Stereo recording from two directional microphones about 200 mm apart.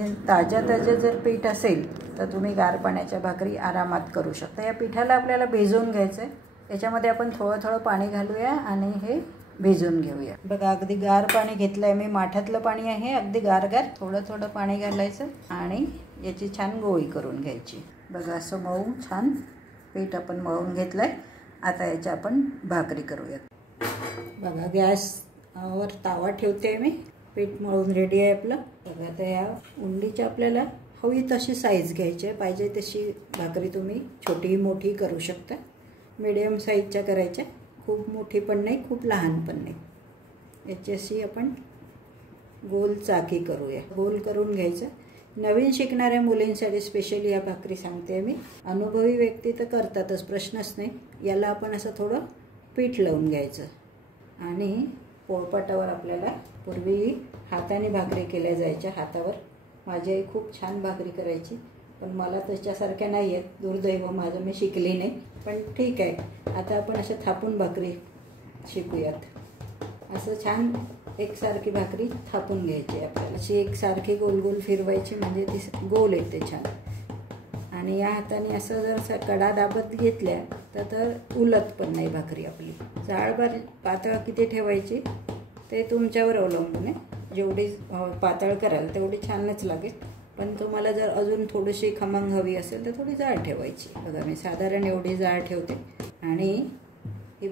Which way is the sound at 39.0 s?
55° right (ahead or behind).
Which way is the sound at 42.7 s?
55° right (ahead or behind).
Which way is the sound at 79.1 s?
55° right (ahead or behind).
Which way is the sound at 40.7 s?
55° right (ahead or behind).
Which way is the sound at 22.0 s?
Centre (ahead or behind).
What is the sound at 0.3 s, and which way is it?
A woman's voice, 10° right (ahead or behind).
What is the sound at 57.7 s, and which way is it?
Speech, 50° right (ahead or behind).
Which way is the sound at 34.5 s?
50° right (ahead or behind).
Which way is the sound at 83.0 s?
55° right (ahead or behind).